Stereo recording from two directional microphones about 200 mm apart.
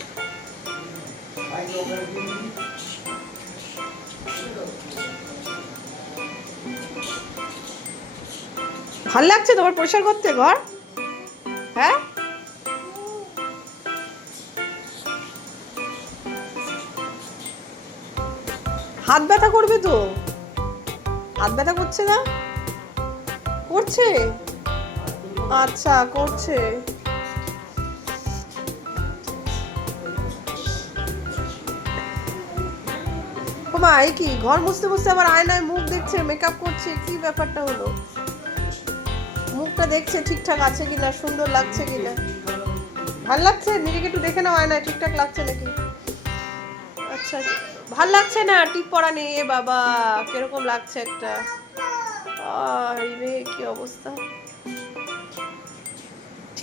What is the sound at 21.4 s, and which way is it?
A woman's voice, 15° right (ahead or behind).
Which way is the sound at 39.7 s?
20° right (ahead or behind).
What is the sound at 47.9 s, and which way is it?
Speech, 5° right (ahead or behind).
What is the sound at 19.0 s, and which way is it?
A woman's voice, 10° right (ahead or behind).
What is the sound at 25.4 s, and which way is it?
A woman's voice, 20° right (ahead or behind).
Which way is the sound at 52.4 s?
5° right (ahead or behind).